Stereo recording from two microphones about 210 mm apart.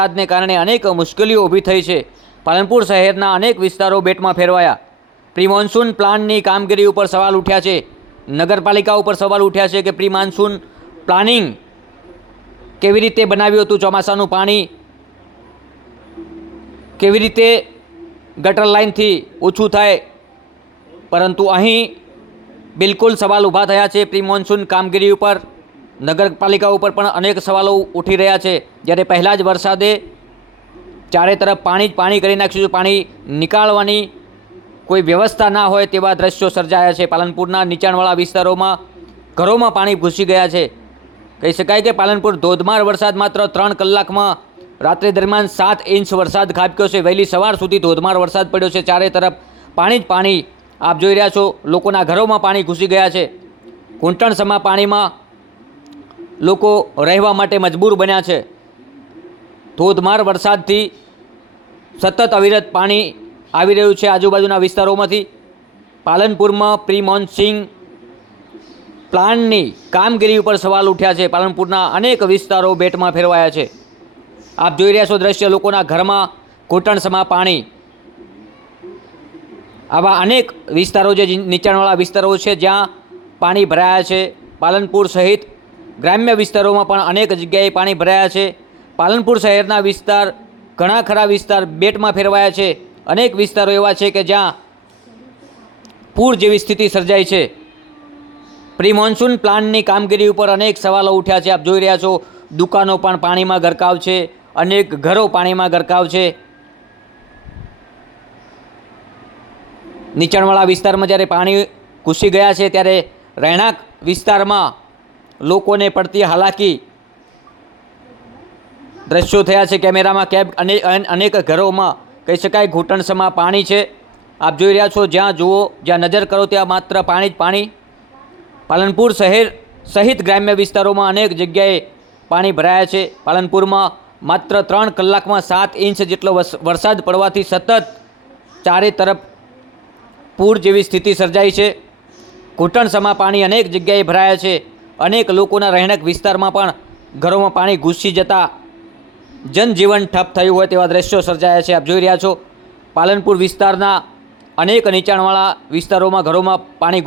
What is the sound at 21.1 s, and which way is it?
Speech, 30° right (ahead or behind).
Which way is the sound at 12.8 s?
30° right (ahead or behind).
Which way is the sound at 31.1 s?
30° right (ahead or behind).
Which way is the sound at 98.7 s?
25° right (ahead or behind).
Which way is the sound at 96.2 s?
25° right (ahead or behind).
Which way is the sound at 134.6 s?
25° right (ahead or behind).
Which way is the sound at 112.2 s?
25° right (ahead or behind).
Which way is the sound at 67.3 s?
30° right (ahead or behind).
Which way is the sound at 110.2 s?
25° right (ahead or behind).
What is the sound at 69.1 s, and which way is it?
A man's voice, 30° right (ahead or behind).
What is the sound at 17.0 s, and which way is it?
Speech, 30° right (ahead or behind).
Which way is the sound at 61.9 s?
30° right (ahead or behind).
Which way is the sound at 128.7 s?
25° right (ahead or behind).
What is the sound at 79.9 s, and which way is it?
A man's voice, 30° right (ahead or behind).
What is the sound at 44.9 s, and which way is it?
Speech, 30° right (ahead or behind).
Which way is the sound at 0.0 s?
30° right (ahead or behind).